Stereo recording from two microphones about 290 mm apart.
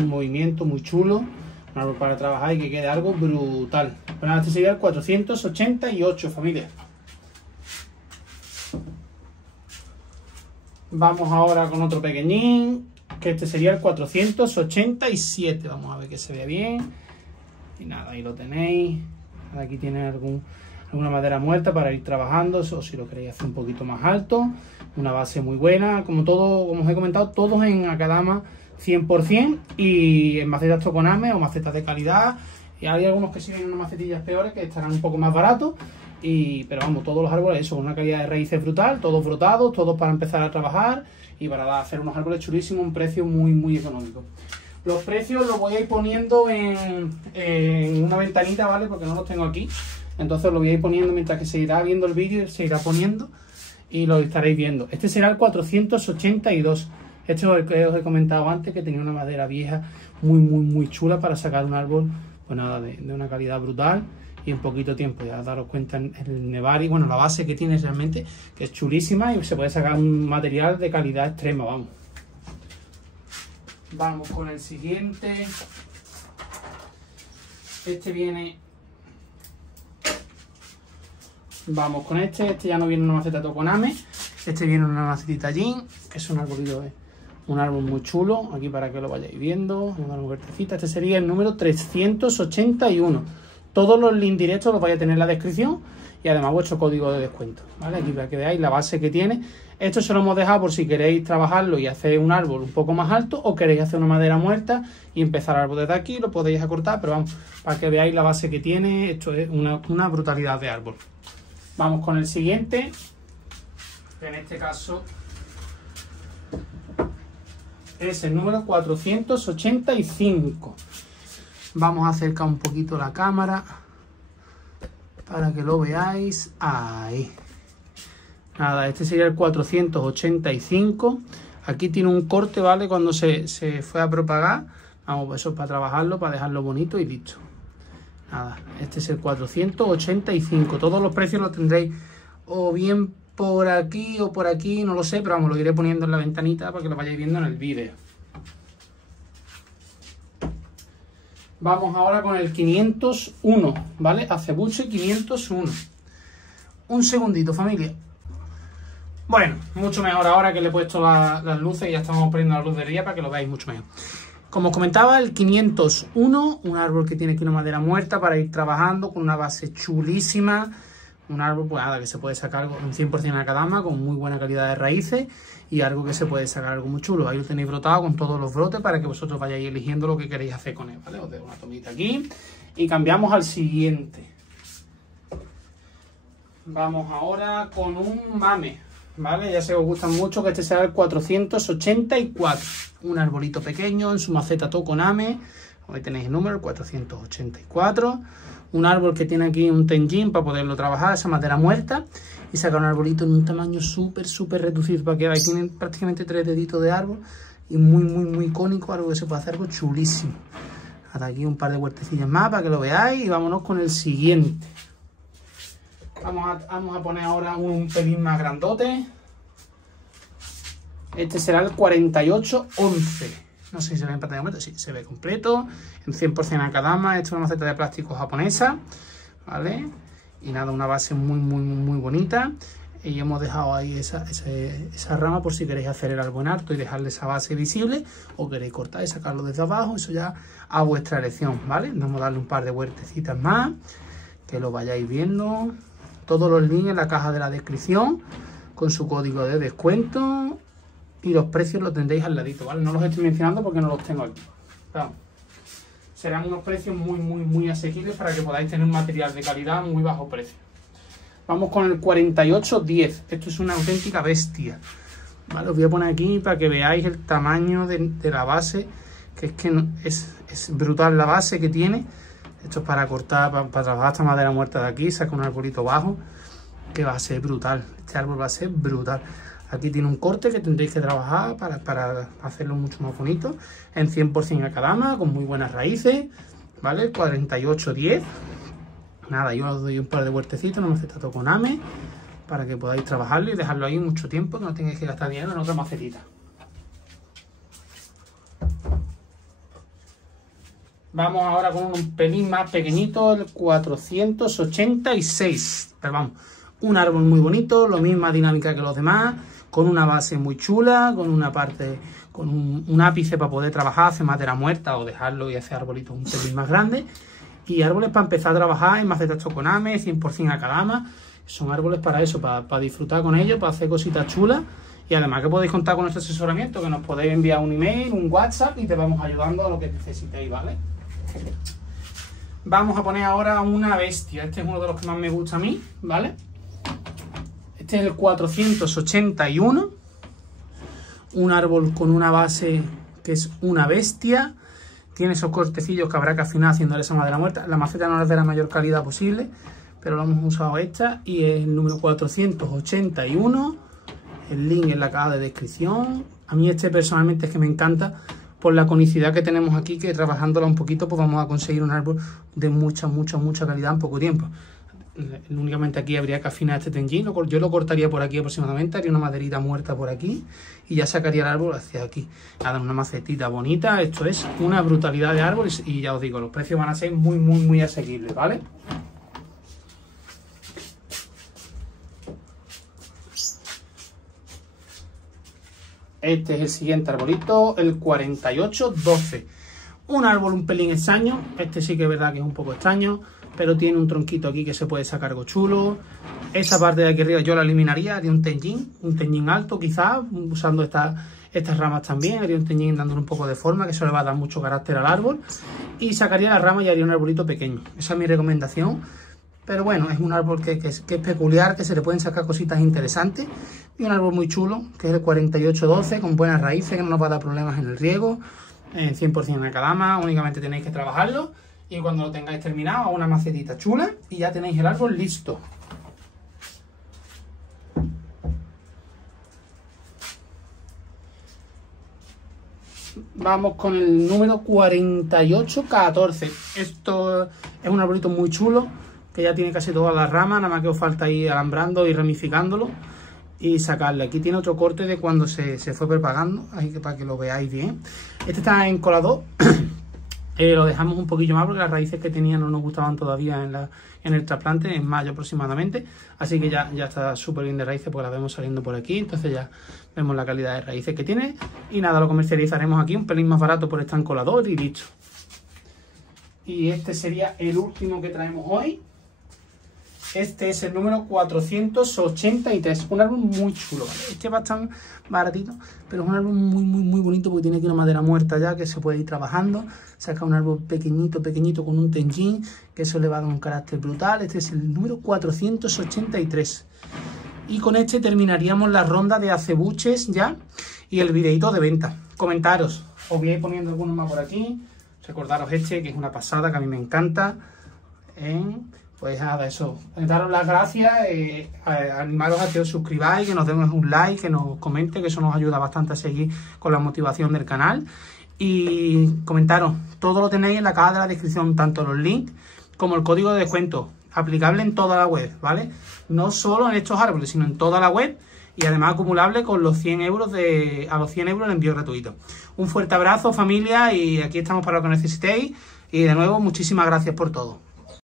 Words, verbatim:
Un movimiento muy chulo, un árbol para trabajar y que quede algo brutal. Bueno, este sería el cuatrocientos ochenta y ocho, familia. Vamos ahora con otro pequeñín, que este sería el cuatrocientos ochenta y siete. Vamos a ver que se vea bien. Y nada, ahí lo tenéis. Aquí tiene algún, alguna madera muerta para ir trabajando, o si lo queréis hacer un poquito más alto. Una base muy buena, como todo, como os he comentado, todos en Akadama cien por cien y en macetas Tokoname o macetas de calidad. Y hay algunos que siguen unas macetillas peores que estarán un poco más baratos. Y, pero vamos, todos los árboles, eso, con una calidad de raíces brutal, todos brotados, todos para empezar a trabajar y para hacer unos árboles chulísimos, un precio muy, muy económico. Los precios los voy a ir poniendo en, en una ventanita, ¿vale? Porque no los tengo aquí. Entonces los voy a ir poniendo mientras que se irá viendo el vídeo, se irá poniendo y lo estaréis viendo. Este será el cuatrocientos ochenta y dos. Este es el que os he comentado antes, que tenía una madera vieja muy, muy, muy chula para sacar un árbol, pues nada, de, de una calidad brutal. Y en poquito tiempo, ya daros cuenta el Nebari, bueno, la base que tiene realmente, que es chulísima y se puede sacar un material de calidad extrema, vamos. Vamos con el siguiente. Este viene... Vamos con este, este ya no viene una maceta Tokoname, este viene una macetita Jin, que es un arbolito, eh, un árbol muy chulo, aquí para que lo vayáis viendo, una vueltecita. Este sería el número trescientos ochenta y uno. Todos los links directos los vais a tener en la descripción y además vuestro código de descuento, ¿vale? Aquí para que veáis la base que tiene. Esto se lo hemos dejado por si queréis trabajarlo y hacer un árbol un poco más alto o queréis hacer una madera muerta y empezar el árbol desde aquí, lo podéis acortar, pero vamos, para que veáis la base que tiene, esto es una, una brutalidad de árbol. Vamos con el siguiente, que en este caso es el número cuatrocientos ochenta y cinco. Vamos a acercar un poquito la cámara para que lo veáis. Ahí. Nada, este sería el cuatrocientos ochenta y cinco. Aquí tiene un corte, ¿vale? Cuando se, se fue a propagar. Vamos, eso es para trabajarlo, para dejarlo bonito y listo. Nada, este es el cuatrocientos ochenta y cinco. Todos los precios los tendréis o bien por aquí o por aquí, no lo sé, pero vamos, lo iré poniendo en la ventanita para que lo vayáis viendo en el vídeo. Vamos ahora con el quinientos uno, ¿vale? Acebuche quinientos uno. Un segundito, familia. Bueno, mucho mejor ahora que le he puesto la, las luces y ya estamos poniendo la luz de día para que lo veáis mucho mejor. Como os comentaba, el quinientos uno, un árbol que tiene aquí una madera muerta para ir trabajando con una base chulísima. Un árbol, pues nada, que se puede sacar un cien por cien Akadama con muy buena calidad de raíces y algo que se puede sacar algo muy chulo. Ahí lo tenéis brotado con todos los brotes para que vosotros vayáis eligiendo lo que queréis hacer con él, ¿vale? Os dejo una tomita aquí y cambiamos al siguiente. Vamos ahora con un mame, ¿vale? Ya sé que os gustan mucho, que este será el cuatrocientos ochenta y cuatro. Un arbolito pequeño en su maceta Tokoname. Ahí tenéis el número, el cuatrocientos ochenta y cuatro. Un árbol que tiene aquí un tenjin para poderlo trabajar, esa madera muerta. Y sacar un arbolito en un tamaño súper, súper reducido para que veáis. Tienen prácticamente tres deditos de árbol. Y muy, muy, muy icónico. Algo que se puede hacer algo chulísimo. Hasta aquí un par de huertecillas más para que lo veáis. Y vámonos con el siguiente. Vamos a, vamos a poner ahora un pelín más grandote. Este será el cuarenta y ocho once. No sé si se ve en pantalla completa. Sí, se ve completo. En cien por cien Akadama. Esto es una maceta de plástico japonesa. ¿Vale? Y nada, una base muy, muy, muy bonita. Y hemos dejado ahí esa, esa, esa rama por si queréis hacer el árbol en alto y dejarle esa base visible. O queréis cortar y sacarlo desde abajo. Eso ya a vuestra elección. ¿Vale? Vamos a darle un par de huertecitas más. Que lo vayáis viendo. Todos los links en la caja de la descripción. Con su código de descuento. Y los precios los tendréis al ladito, ¿vale? No los estoy mencionando porque no los tengo aquí. Vamos. Serán unos precios muy, muy, muy asequibles para que podáis tener un material de calidad a muy bajo precio. Vamos con el cuarenta y ocho diez. Esto es una auténtica bestia. Vale, os voy a poner aquí para que veáis el tamaño de, de la base. Que es que no, es, es brutal la base que tiene. Esto es para cortar, para, para trabajar esta madera muerta de aquí. Saca un arbolito bajo que va a ser brutal. Este árbol va a ser brutal. Aquí tiene un corte que tendréis que trabajar para, para hacerlo mucho más bonito. En cien por cien acadama, con muy buenas raíces, ¿vale? cuarenta y ocho diez. Nada, yo os doy un par de vueltecitos, no me hace tanto con ame, para que podáis trabajarlo y dejarlo ahí mucho tiempo, que no tengáis que gastar dinero en otra macetita. Vamos ahora con un pelín más pequeñito, el cuatrocientos ochenta y seis. Pero vamos, un árbol muy bonito, lo misma dinámica que los demás, con una base muy chula, con una parte, con un, un ápice para poder trabajar, hacer madera muerta o dejarlo y hacer arbolitos un pelín más grandes. Y árboles para empezar a trabajar en macetas tokoname, cien por cien acadama. Son árboles para eso, para, para disfrutar con ellos, para hacer cositas chulas. Y además que podéis contar con nuestro asesoramiento, que nos podéis enviar un email, un WhatsApp y te vamos ayudando a lo que necesitéis, ¿vale? Vamos a poner ahora una bestia. Este es uno de los que más me gusta a mí, ¿vale? Este es el cuatrocientos ochenta y uno. Un árbol con una base que es una bestia. Tiene esos cortecillos que habrá que afinar haciéndole esa madera muerta. La maceta no es de la mayor calidad posible, pero lo hemos usado esta. Y es el número cuatrocientos ochenta y uno. El link en la caja de descripción. A mí este personalmente es que me encanta por la conicidad que tenemos aquí, que trabajándola un poquito pues vamos a conseguir un árbol de mucha, mucha, mucha calidad en poco tiempo. Únicamente aquí habría que afinar este tenjin. Yo lo cortaría por aquí aproximadamente, haría una maderita muerta por aquí y ya sacaría el árbol hacia aquí. Nada, una macetita bonita. Esto es una brutalidad de árboles y ya os digo, los precios van a ser muy, muy, muy asequibles, ¿vale? Este es el siguiente arbolito, el cuarenta y ocho doce. Un árbol un pelín extraño. Este sí que es verdad que es un poco extraño, pero tiene un tronquito aquí que se puede sacar algo chulo. Esa parte de aquí arriba yo la eliminaría, haría un tenjin, un tenjin alto quizás, usando esta, estas ramas también. Haría un tenjin dándole un poco de forma, que eso le va a dar mucho carácter al árbol. Y sacaría la rama y haría un arbolito pequeño. Esa es mi recomendación. Pero bueno, es un árbol que, que, es, que es peculiar, que se le pueden sacar cositas interesantes. Y un árbol muy chulo, que es el cuarenta y ocho doce, con buenas raíces, que no nos va a dar problemas en el riego. En cien por cien en acadama, únicamente tenéis que trabajarlo. Y cuando lo tengáis terminado, a una macetita chula y ya tenéis el árbol listo. Vamos con el número cuarenta y ocho catorce. Esto es un arbolito muy chulo, que ya tiene casi todas las ramas, nada más que os falta ir alambrando y ramificándolo y sacarle. Aquí tiene otro corte de cuando se, se fue propagando, así que para que lo veáis bien. Este está en colador. Eh, lo dejamos un poquillo más porque las raíces que tenía no nos gustaban todavía en, la, en el trasplante, en mayo aproximadamente. Así que ya, ya está súper bien de raíces porque la vemos saliendo por aquí. Entonces ya vemos la calidad de raíces que tiene. Y nada, lo comercializaremos aquí un pelín más barato por estar en colador y listo. Y este sería el último que traemos hoy. Este es el número cuatrocientos ochenta y tres. Un árbol muy chulo, ¿vale? Este es bastante baratito, pero es un árbol muy, muy, muy bonito porque tiene aquí una madera muerta ya que se puede ir trabajando. Saca un árbol pequeñito, pequeñito con un tenjin, que eso le va a dar un carácter brutal. Este es el número cuatrocientos ochenta y tres. Y con este terminaríamos la ronda de acebuches ya y el videito de venta. Comentaros, os voy a ir poniendo algunos más por aquí. Recordaros este, que es una pasada, que a mí me encanta. En... Pues nada, eso, daros las gracias, eh, animaros a que os suscribáis, que nos deis un like, que nos comente, que eso nos ayuda bastante a seguir con la motivación del canal. Y comentaros, todo lo tenéis en la caja de la descripción, tanto los links como el código de descuento, aplicable en toda la web, ¿vale? No solo en estos árboles, sino en toda la web y además acumulable con los cien euros de, a los cien euros el envío gratuito. Un fuerte abrazo, familia, y aquí estamos para lo que necesitéis. Y de nuevo, muchísimas gracias por todo.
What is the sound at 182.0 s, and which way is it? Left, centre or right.
Speech, centre.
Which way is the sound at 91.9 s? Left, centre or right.
Centre.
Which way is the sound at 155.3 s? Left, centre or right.
Centre.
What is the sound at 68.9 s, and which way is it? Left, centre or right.
Speech, right.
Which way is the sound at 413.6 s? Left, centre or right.
Centre.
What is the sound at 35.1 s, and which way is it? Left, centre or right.
Speech, right.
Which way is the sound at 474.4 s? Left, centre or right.
Centre.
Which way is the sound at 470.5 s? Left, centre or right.
Centre.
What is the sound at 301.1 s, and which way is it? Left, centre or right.
Speech, centre.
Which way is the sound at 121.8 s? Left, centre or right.
Centre.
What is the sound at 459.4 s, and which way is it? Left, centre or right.
Speech, centre.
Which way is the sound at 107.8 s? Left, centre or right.
Centre.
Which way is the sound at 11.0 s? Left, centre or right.
Right.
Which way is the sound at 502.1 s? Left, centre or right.
Centre.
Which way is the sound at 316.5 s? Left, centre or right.
Centre.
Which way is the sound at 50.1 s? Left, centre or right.
Centre.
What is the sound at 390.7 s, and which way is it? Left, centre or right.
A man's voice, centre.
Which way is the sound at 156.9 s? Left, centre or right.
Centre.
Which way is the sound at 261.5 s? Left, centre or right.
Centre.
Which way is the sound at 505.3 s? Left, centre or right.
Centre.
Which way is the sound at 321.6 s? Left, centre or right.
Centre.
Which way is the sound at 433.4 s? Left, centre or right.
Centre.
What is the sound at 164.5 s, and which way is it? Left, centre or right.
Speech, centre.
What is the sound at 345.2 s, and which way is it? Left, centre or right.
Speech, centre.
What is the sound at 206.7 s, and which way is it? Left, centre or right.
Speech, centre.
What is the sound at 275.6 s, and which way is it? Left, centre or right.
Speech, centre.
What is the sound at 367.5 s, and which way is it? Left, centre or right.
Speech, centre.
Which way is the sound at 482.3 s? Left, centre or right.
Centre.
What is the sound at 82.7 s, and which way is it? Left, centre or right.
Speech, right.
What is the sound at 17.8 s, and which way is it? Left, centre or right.
Speech, right.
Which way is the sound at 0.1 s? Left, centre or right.
Right.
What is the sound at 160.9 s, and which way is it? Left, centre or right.
Speech, centre.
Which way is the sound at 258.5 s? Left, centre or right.
Centre.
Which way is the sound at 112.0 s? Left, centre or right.
Right.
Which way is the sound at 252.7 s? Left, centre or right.
Centre.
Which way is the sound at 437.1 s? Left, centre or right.
Centre.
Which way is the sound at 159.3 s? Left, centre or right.
Centre.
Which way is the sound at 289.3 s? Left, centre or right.
Centre.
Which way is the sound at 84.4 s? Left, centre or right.
Centre.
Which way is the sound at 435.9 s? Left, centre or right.
Centre.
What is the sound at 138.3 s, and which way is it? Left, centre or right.
Speech, centre.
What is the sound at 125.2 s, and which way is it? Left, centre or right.
Speech, centre.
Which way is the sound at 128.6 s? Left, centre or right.
Centre.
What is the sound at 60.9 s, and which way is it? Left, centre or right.
Speech, right.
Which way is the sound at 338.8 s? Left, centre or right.
Centre.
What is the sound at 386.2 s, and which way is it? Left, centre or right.
Speech, centre.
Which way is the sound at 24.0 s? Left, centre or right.
Right.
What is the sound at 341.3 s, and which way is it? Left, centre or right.
A man's voice, centre.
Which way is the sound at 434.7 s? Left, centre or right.
Right.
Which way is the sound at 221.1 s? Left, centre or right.
Centre.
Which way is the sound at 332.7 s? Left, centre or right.
Centre.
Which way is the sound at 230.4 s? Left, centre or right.
Centre.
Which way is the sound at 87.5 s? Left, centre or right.
Centre.